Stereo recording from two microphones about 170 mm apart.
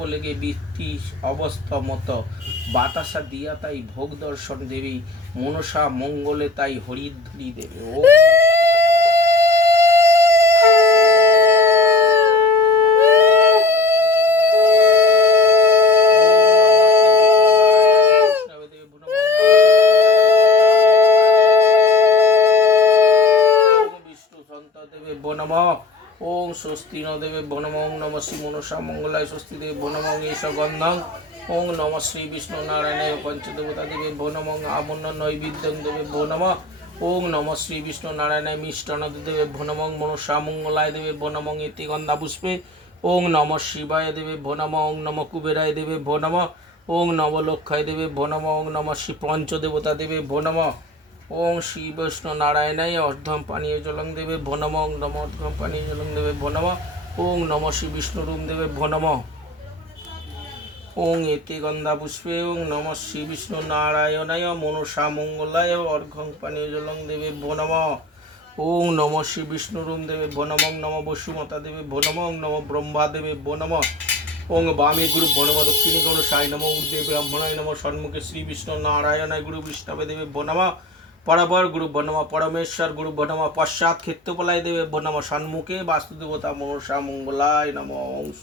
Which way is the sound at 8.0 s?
15° right (ahead or behind).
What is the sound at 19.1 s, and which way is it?
Music, 15° right (ahead or behind).